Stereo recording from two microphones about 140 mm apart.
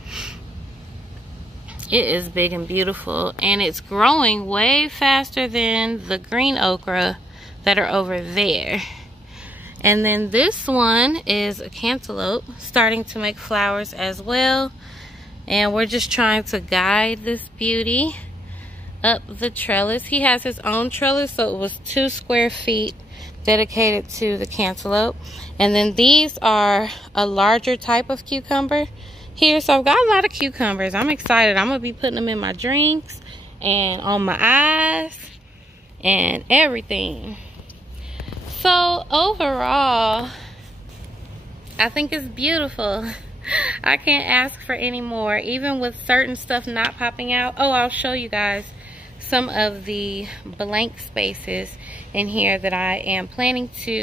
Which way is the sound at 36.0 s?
10° right (ahead or behind).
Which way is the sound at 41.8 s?
5° right (ahead or behind).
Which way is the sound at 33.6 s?
50° right (ahead or behind).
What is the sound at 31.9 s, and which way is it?
Speech, 30° right (ahead or behind).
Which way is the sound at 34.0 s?
25° right (ahead or behind).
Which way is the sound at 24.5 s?
Centre (ahead or behind).